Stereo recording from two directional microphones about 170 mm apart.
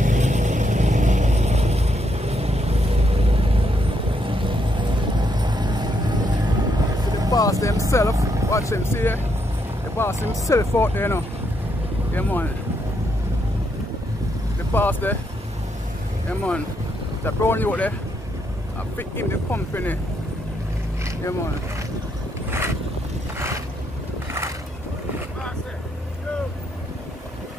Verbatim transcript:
Boss himself, watch him, see there? The boss himself out there now. Yeah man. The boss there. Yeah man. The brown out there. I pick him the company. Yeah man.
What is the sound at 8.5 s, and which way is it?
Speech, 15° left (ahead or behind).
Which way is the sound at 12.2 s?
10° left (ahead or behind).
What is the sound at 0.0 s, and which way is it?
Vehicle, 45° right (ahead or behind).